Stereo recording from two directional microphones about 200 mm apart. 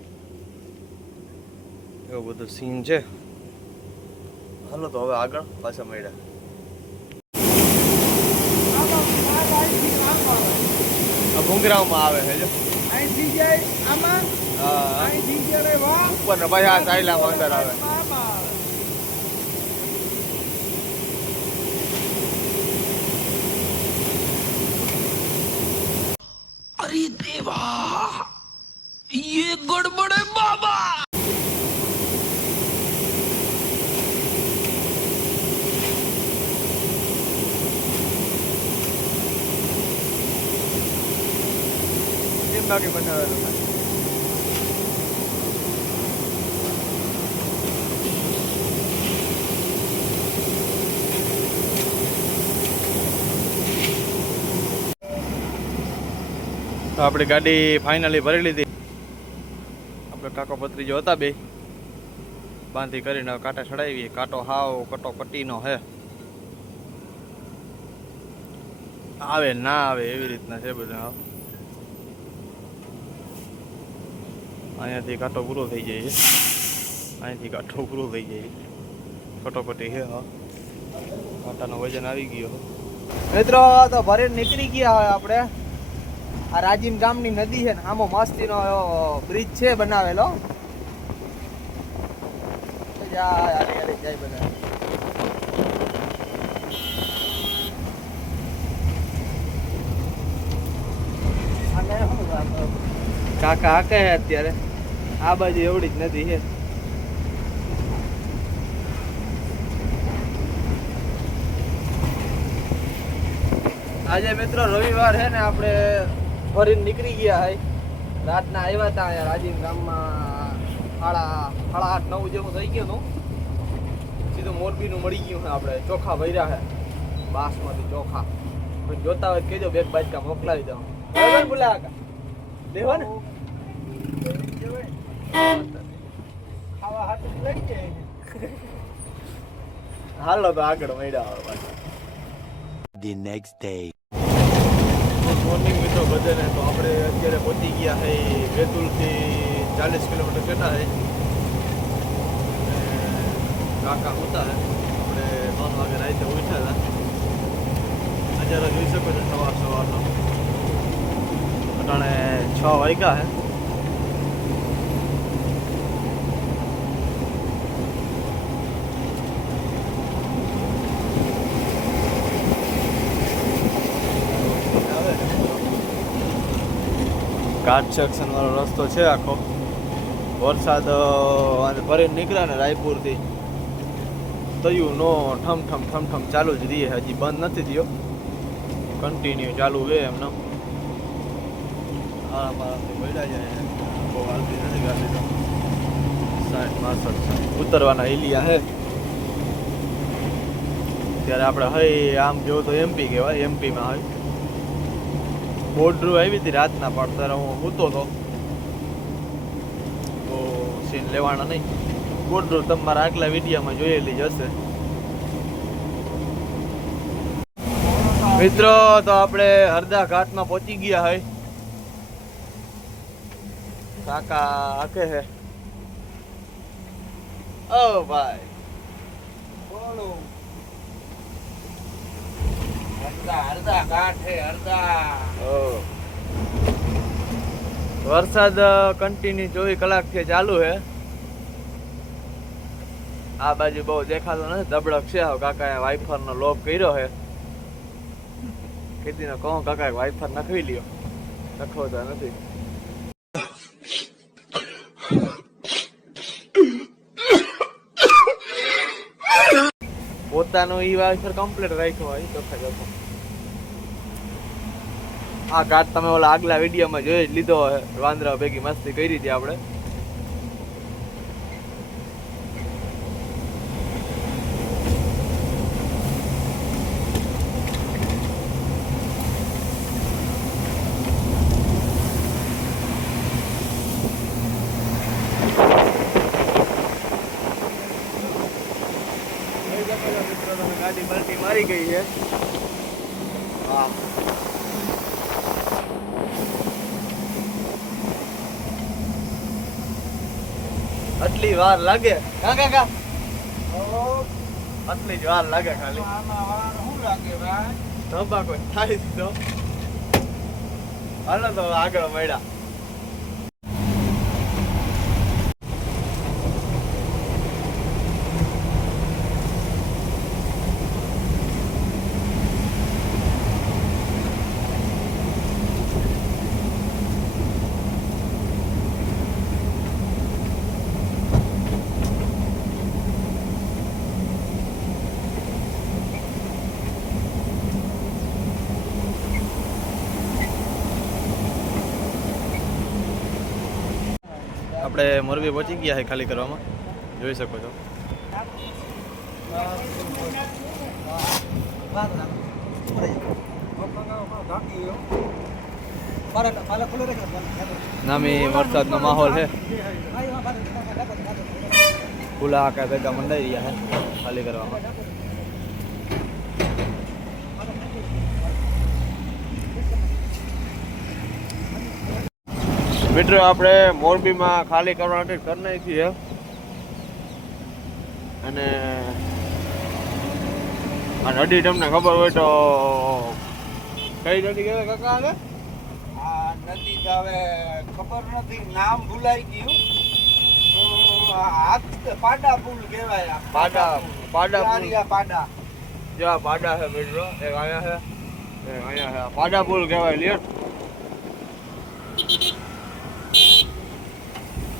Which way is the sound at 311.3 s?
5° left (ahead or behind).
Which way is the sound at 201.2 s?
10° left (ahead or behind).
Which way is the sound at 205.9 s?
10° left (ahead or behind).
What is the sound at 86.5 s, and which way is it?
Speech, 15° left (ahead or behind).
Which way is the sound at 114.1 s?
Centre (ahead or behind).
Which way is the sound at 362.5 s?
5° right (ahead or behind).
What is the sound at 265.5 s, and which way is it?
Speech, 20° left (ahead or behind).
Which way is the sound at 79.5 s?
Centre (ahead or behind).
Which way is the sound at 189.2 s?
10° left (ahead or behind).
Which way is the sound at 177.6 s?
10° left (ahead or behind).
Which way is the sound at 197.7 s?
10° left (ahead or behind).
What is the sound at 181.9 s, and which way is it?
Speech, 35° right (ahead or behind).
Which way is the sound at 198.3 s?
30° left (ahead or behind).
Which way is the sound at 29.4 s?
Centre (ahead or behind).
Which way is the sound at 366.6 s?
55° right (ahead or behind).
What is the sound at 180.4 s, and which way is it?
Speech, 10° left (ahead or behind).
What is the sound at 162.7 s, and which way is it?
Speech, 5° left (ahead or behind).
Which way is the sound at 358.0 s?
Centre (ahead or behind).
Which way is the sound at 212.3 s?
10° left (ahead or behind).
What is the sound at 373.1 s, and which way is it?
Speech, 15° left (ahead or behind).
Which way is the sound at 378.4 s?
15° left (ahead or behind).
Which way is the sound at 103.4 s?
5° right (ahead or behind).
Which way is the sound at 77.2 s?
5° left (ahead or behind).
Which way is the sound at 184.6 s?
5° left (ahead or behind).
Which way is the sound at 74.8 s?
5° left (ahead or behind).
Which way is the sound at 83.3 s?
10° left (ahead or behind).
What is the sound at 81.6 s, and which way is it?
Speech, 5° right (ahead or behind).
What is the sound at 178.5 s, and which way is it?
Speech, 15° left (ahead or behind).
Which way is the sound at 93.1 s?
15° left (ahead or behind).